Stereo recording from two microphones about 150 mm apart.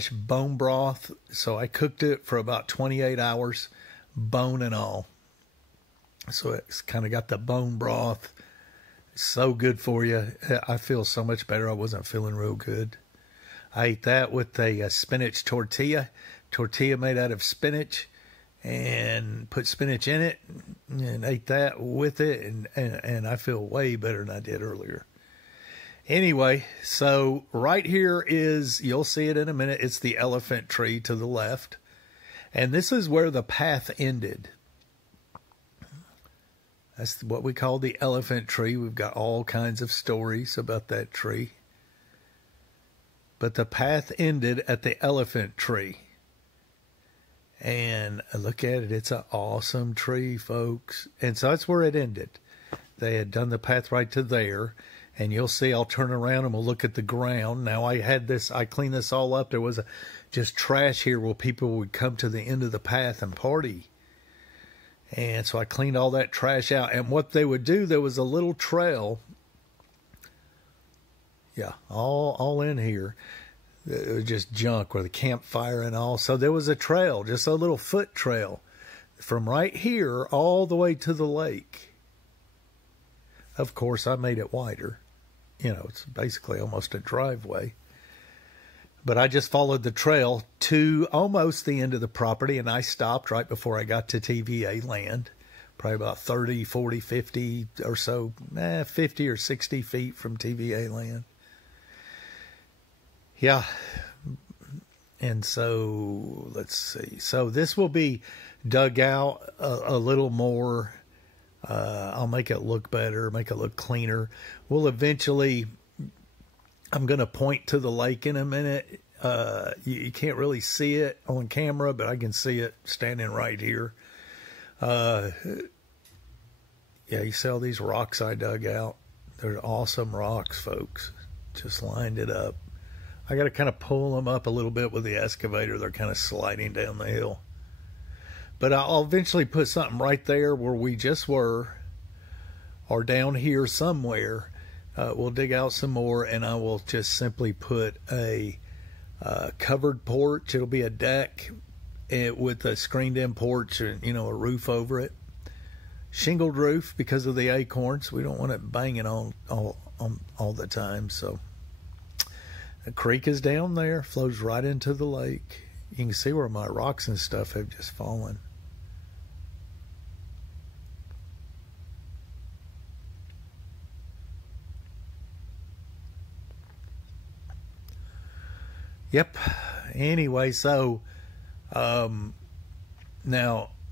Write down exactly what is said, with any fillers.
bone broth. So I cooked it for about twenty-eight hours, bone and all. So it's kind of got the bone broth. It's so good for you. I feel so much better. I wasn't feeling real good. I ate that with a, a spinach tortilla. Tortilla made out of spinach, and put spinach in it, and ate that with it, and, and, and I feel way better than I did earlier. Anyway, so right here is, you'll see it in a minute, it's the elephant tree to the left. And this is where the path ended. That's what we call the elephant tree. We've got all kinds of stories about that tree. But the path ended at the elephant tree. And look at it. It's an awesome tree, folks. And so that's where it ended. They had done the path right to there. And you'll see, I'll turn around and we'll look at the ground. Now, I had this, I cleaned this all up. There was a, just trash here where people would come to the end of the path and party. And so I cleaned all that trash out. And what they would do, there was a little trail. Yeah, all, all in here. It was just junk with a campfire and all. So there was a trail, just a little foot trail from right here all the way to the lake. Of course, I made it wider. You know, it's basically almost a driveway. But I just followed the trail to almost the end of the property, and I stopped right before I got to T V A land, probably about thirty, forty, fifty or so, eh, fifty or sixty feet from T V A land. Yeah, and so let's see. So this will be dug out a, a little more. Uh, I'll make it look better, make it look cleaner. We'll eventually, I'm going to point to the lake in a minute. Uh, you, you can't really see it on camera, but I can see it standing right here. Uh, yeah, you see all these rocks I dug out. They're awesome rocks, folks. Just lined it up. I got to kind of pull them up a little bit with the excavator. They're kind of sliding down the hill. But I'll eventually put something right there where we just were, or down here somewhere. Uh, we'll dig out some more, and I will just simply put a uh, covered porch. It'll be a deck with a screened-in porch and, you know, a roof over it. Shingled roof because of the acorns. We don't want it banging on all, on, all the time. So the creek is down there, flows right into the lake. You can see where my rocks and stuff have just fallen. Yep. Anyway, so um, now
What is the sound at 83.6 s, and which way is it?
Speech, 20° left (ahead or behind).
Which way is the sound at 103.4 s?
25° left (ahead or behind).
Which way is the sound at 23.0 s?
20° left (ahead or behind).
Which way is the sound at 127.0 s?
20° left (ahead or behind).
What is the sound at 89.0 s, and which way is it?
Speech, 25° left (ahead or behind).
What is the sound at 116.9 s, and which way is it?
Speech, 20° left (ahead or behind).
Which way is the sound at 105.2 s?
20° left (ahead or behind).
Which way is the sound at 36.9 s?
20° left (ahead or behind).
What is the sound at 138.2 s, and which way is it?
Speech, 20° left (ahead or behind).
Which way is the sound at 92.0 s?
25° left (ahead or behind).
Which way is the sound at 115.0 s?
20° left (ahead or behind).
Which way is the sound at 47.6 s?
25° left (ahead or behind).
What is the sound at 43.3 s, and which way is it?
Speech, 20° left (ahead or behind).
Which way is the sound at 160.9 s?
20° left (ahead or behind).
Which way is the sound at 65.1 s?
20° left (ahead or behind).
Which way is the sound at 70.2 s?
20° left (ahead or behind).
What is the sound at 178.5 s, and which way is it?
Speech, 25° left (ahead or behind).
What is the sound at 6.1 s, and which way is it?
Speech, 20° left (ahead or behind).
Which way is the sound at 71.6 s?
20° left (ahead or behind).